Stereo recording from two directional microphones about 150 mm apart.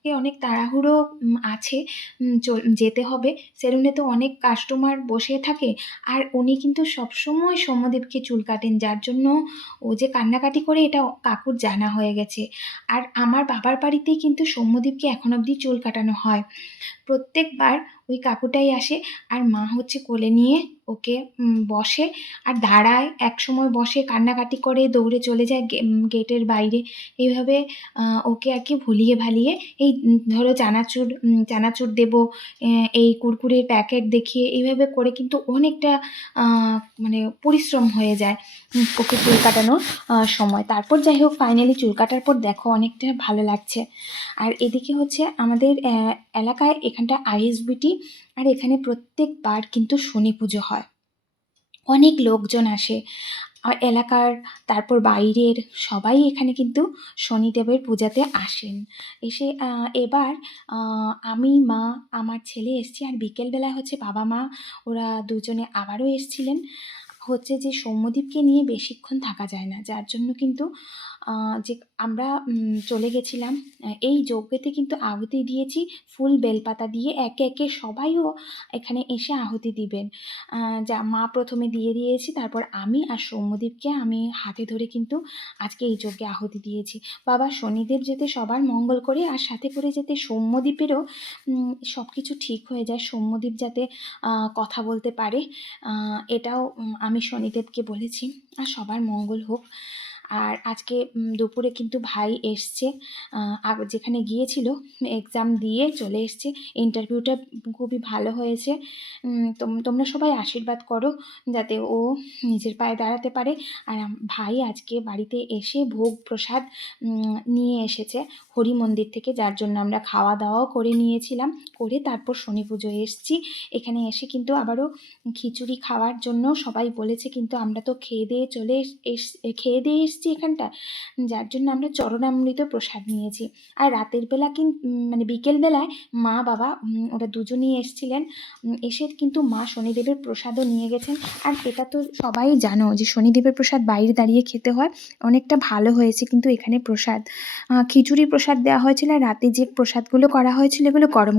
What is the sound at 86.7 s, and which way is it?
Speech, 40° left (ahead or behind).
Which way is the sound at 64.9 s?
40° left (ahead or behind).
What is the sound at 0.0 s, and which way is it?
Speech, 50° left (ahead or behind).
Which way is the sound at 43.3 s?
40° left (ahead or behind).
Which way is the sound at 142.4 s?
20° left (ahead or behind).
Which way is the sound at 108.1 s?
40° left (ahead or behind).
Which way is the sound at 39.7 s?
35° left (ahead or behind).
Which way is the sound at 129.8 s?
40° left (ahead or behind).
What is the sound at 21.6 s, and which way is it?
Speech, 50° left (ahead or behind).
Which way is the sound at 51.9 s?
40° left (ahead or behind).